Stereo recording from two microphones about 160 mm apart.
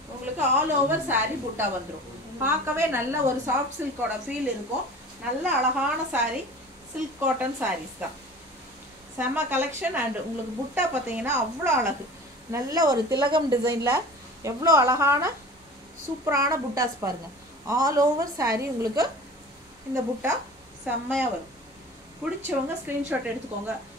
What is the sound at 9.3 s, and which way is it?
A woman's voice, 10° right (ahead or behind).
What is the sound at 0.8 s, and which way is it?
A woman's voice, 15° right (ahead or behind).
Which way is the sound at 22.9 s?
10° right (ahead or behind).